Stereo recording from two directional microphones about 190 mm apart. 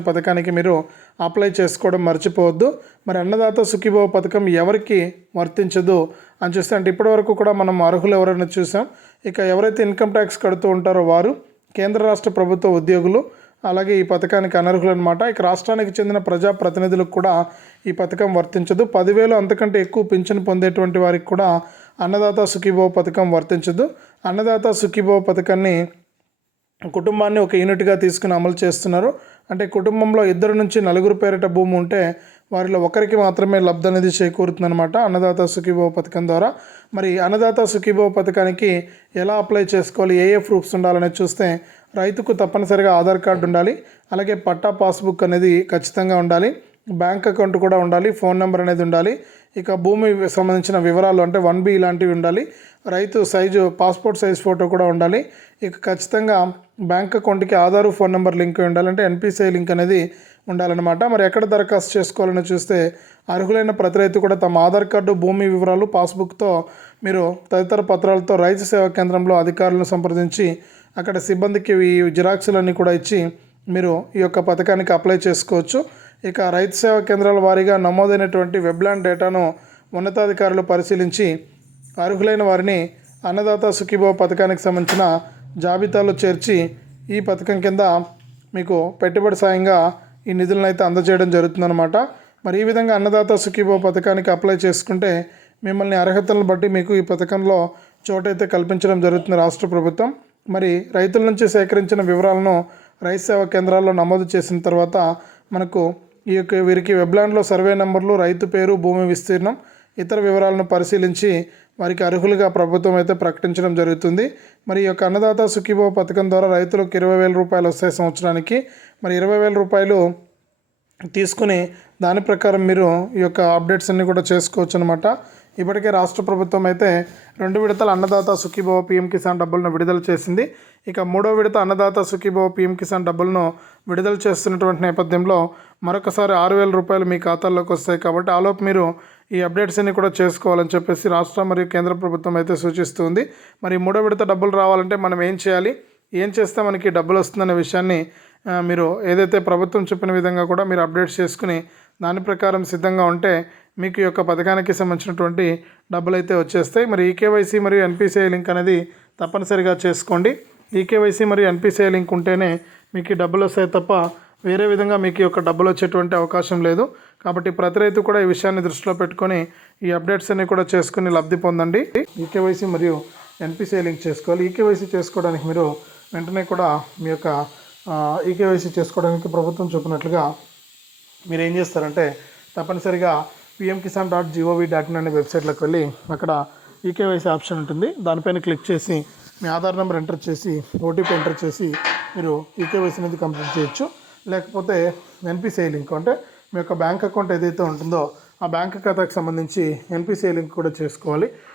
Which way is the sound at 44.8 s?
15° right (ahead or behind).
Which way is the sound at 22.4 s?
10° right (ahead or behind).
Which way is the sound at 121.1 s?
15° right (ahead or behind).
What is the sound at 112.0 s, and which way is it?
Speech, 15° right (ahead or behind).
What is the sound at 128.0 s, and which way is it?
Speech, 20° right (ahead or behind).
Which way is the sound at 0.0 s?
10° right (ahead or behind).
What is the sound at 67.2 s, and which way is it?
Speech, 15° right (ahead or behind).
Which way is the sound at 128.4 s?
10° left (ahead or behind).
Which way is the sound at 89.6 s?
15° right (ahead or behind).